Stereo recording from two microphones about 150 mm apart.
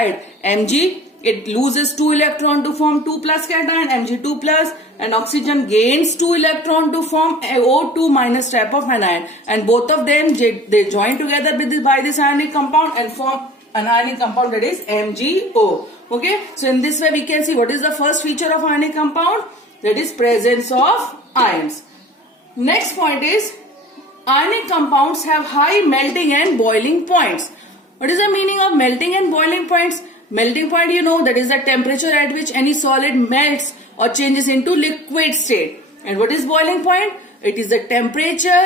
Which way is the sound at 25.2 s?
50° left (ahead or behind).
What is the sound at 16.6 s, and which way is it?
A woman's voice, 50° left (ahead or behind).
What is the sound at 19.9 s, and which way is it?
A woman's voice, 50° left (ahead or behind).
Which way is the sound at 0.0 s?
50° left (ahead or behind).